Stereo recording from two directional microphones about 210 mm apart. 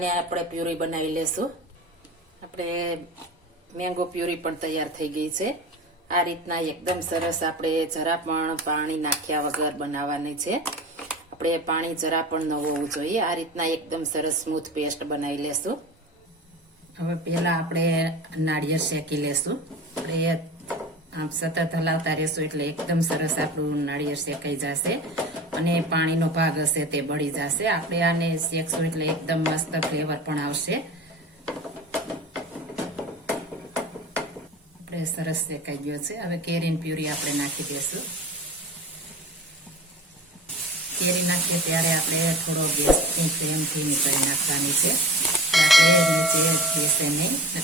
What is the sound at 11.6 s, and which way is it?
Speech, 35° right (ahead or behind).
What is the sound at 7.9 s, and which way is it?
Speech, 35° right (ahead or behind).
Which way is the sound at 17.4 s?
55° right (ahead or behind).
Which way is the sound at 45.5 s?
Centre (ahead or behind).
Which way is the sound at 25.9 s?
55° right (ahead or behind).